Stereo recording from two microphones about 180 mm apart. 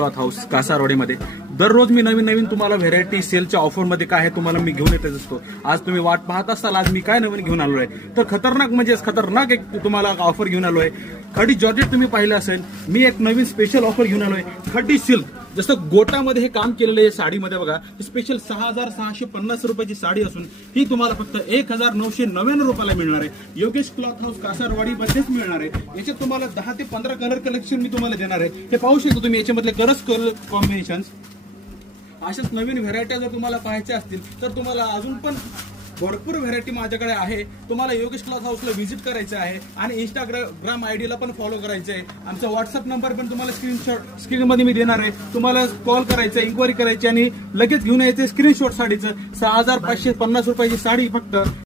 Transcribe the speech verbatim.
House कासारवाडीमध्ये दररोज मी नवीन नवीन तुम्हाला variety सेलच्या ऑफरमध्ये काय आहे तुम्हाला मी घेऊन येतच असतो. आज तुम्ही वाट पाहत असाल आज मी काय नवीन घेऊन आलो आहे, तर खतरनाक म्हणजे खतरनाक एक तुम्हाला ऑफर घेऊन आलो आहे. खडी जॉर्जेट तुम्ही पाहिलं असेल, मी एक नवीन स्पेशल ऑफर घेऊन आलो आहे. खडी सिल्क जसं गोटामध्ये हे काम केलेलं आहे साडीमध्ये बघा, स्पेशल सहा हजार सहाशे पन्नास रुपयाची साडी असून ही तुम्हाला फक्त एक हजार नऊशे नव्याण्णव रुपयाला मिळणार आहे. योगेश क्लॉथ हाऊस कासारवाडी मध्येच मिळणार आहे. याच्यात तुम्हाला दहा ते पंधरा कलर कलेक्शन मी तुम्हाला देणार आहे. हे पाहू शकता तुम्ही याच्यामधले कलर्स कलर कॉम्बिनेशन. अशाच नवीन व्हेरायट्या जर तुम्हाला पाहायच्या असतील तर तुम्हाला अजून पण भरपूर व्हेरायटी माझ्याकडे आहे. तुम्हाला योगेश क्लॉथ हाऊसला व्हिजिट करायचं आहे आणि इंस्टाग्राम आयडीला पण फॉलो करायचं आहे. आमचा व्हॉट्सअप नंबर पण तुम्हाला स्क्रीनशॉट स्क्रीनमध्ये मी देणार आहे. तुम्हाला कॉल करायचं, इन्क्वायरी करायची आणि लगेच घेऊन यायचं स्क्रीनशॉट साडीचं. सहा हजार पाचशे पन्नास रुपयाची साडी फक्त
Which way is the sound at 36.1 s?
55° left (ahead or behind).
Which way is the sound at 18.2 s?
35° left (ahead or behind).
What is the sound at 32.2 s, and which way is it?
Speech, 80° left.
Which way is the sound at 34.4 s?
75° left (ahead or behind).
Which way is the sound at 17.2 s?
25° left (ahead or behind).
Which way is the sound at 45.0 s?
15° left (ahead or behind).